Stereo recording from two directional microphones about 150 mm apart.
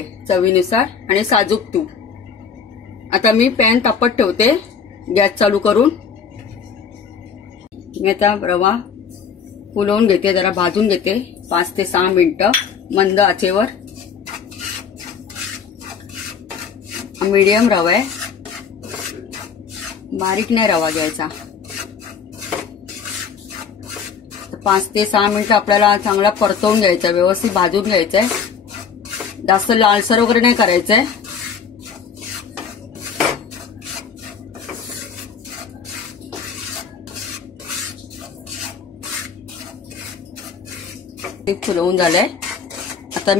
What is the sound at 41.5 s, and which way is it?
Speech, 30° left (ahead or behind).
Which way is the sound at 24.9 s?
30° left (ahead or behind).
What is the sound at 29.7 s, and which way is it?
Speech, 35° left (ahead or behind).